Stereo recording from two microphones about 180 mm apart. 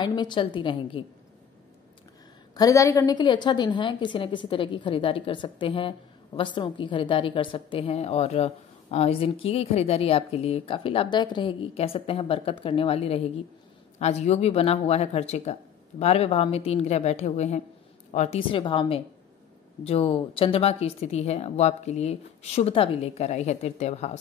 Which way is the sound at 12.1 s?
30° left (ahead or behind).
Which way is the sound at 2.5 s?
20° left (ahead or behind).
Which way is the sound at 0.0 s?
25° left (ahead or behind).